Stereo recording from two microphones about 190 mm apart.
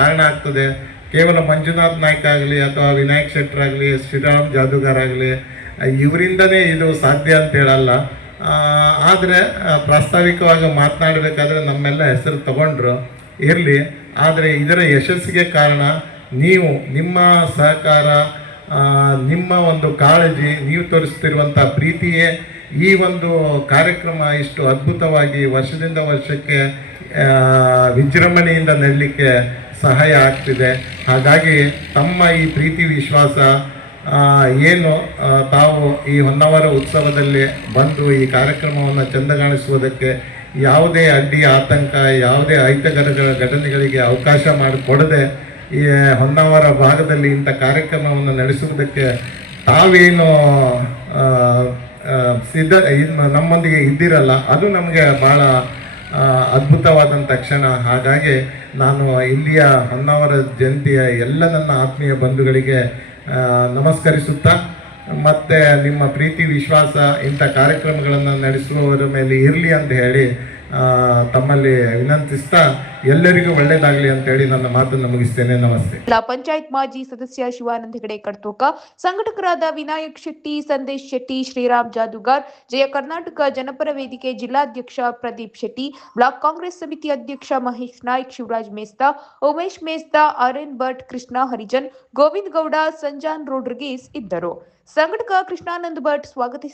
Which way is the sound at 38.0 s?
60° right (ahead or behind).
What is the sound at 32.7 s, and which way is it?
A man's voice, 70° right (ahead or behind).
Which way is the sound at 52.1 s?
70° right (ahead or behind).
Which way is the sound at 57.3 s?
65° right (ahead or behind).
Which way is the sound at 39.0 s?
65° right (ahead or behind).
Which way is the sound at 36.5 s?
65° right (ahead or behind).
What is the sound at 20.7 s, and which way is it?
A man's voice, 65° right (ahead or behind).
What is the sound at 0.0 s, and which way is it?
A man's voice, 70° right (ahead or behind).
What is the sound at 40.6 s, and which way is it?
Speech, 70° right (ahead or behind).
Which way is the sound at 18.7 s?
65° right (ahead or behind).